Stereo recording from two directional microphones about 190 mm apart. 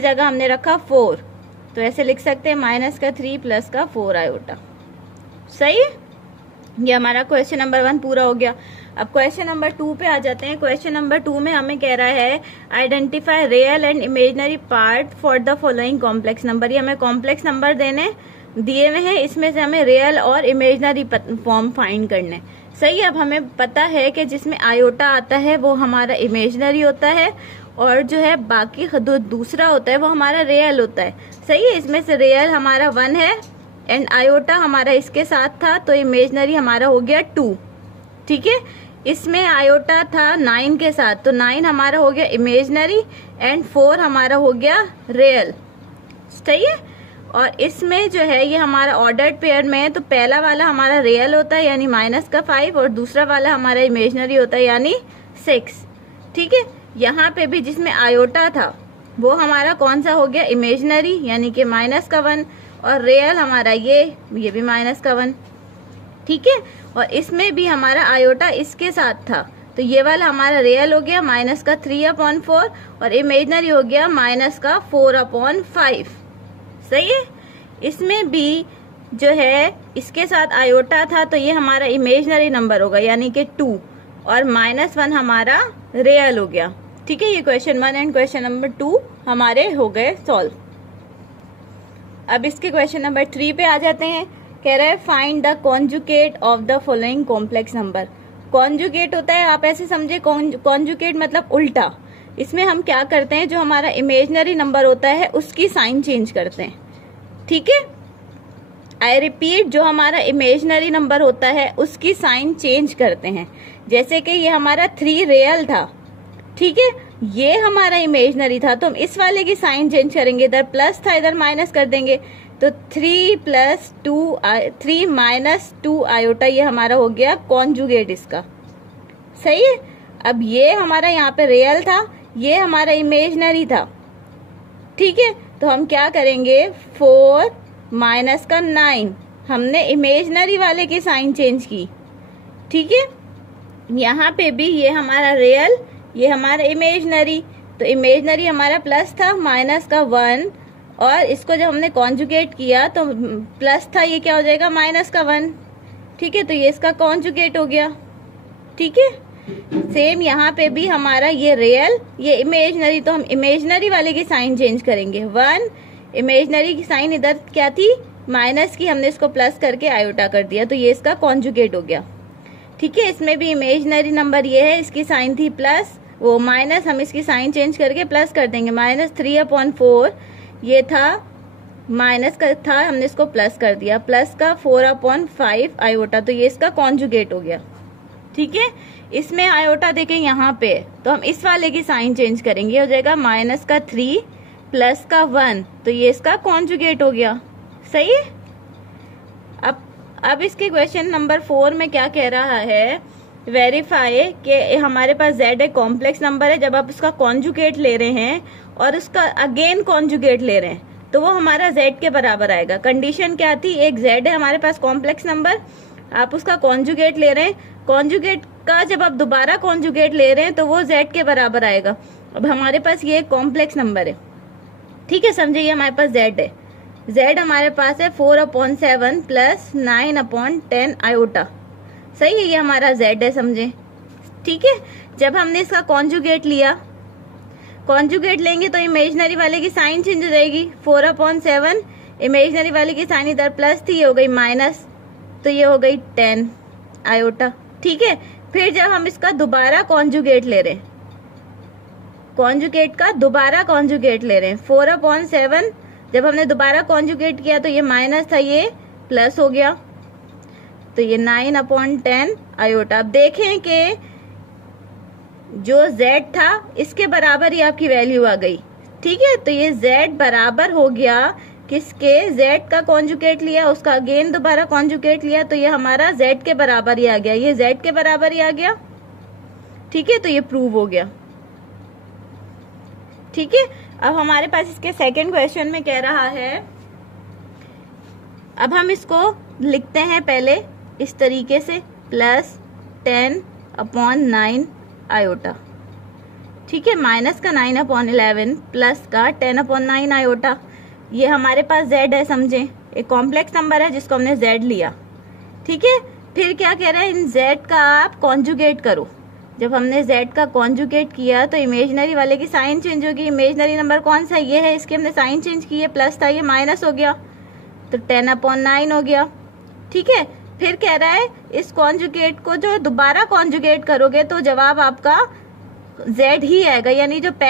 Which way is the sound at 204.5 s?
80° right.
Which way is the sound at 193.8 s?
40° right (ahead or behind).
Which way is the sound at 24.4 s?
45° right (ahead or behind).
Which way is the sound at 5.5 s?
35° right (ahead or behind).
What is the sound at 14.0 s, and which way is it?
A woman's voice, 90° right.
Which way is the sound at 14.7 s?
45° right (ahead or behind).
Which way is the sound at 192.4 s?
90° right.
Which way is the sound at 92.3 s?
65° right (ahead or behind).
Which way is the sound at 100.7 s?
55° right (ahead or behind).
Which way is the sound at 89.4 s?
65° right (ahead or behind).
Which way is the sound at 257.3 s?
45° right (ahead or behind).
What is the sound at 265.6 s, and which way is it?
A woman's voice, 40° right (ahead or behind).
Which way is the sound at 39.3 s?
50° right (ahead or behind).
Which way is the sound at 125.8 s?
25° right (ahead or behind).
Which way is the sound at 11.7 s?
40° right (ahead or behind).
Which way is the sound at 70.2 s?
50° right (ahead or behind).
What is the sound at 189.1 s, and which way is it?
A woman's voice, 70° right (ahead or behind).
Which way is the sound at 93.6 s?
50° right (ahead or behind).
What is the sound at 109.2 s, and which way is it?
A woman's voice, 70° right (ahead or behind).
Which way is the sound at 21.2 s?
40° right (ahead or behind).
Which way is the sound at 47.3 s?
50° right (ahead or behind).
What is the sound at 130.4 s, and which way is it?
A woman's voice, 60° right (ahead or behind).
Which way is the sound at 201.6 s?
80° right.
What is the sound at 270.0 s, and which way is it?
A woman's voice, 45° right (ahead or behind).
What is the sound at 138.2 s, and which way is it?
A woman's voice, 65° right (ahead or behind).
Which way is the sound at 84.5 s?
45° right (ahead or behind).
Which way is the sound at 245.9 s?
45° right (ahead or behind).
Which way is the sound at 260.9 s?
45° right (ahead or behind).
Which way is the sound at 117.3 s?
60° right (ahead or behind).